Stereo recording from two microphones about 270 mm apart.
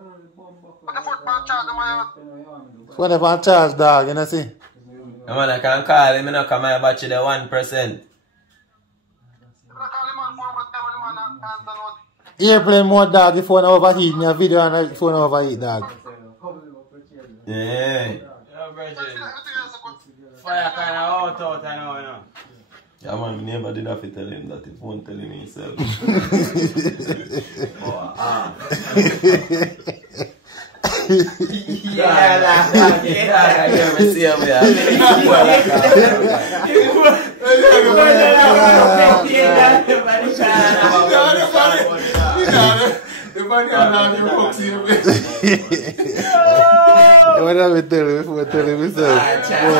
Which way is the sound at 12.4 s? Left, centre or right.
Centre.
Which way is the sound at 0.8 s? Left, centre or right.
Centre.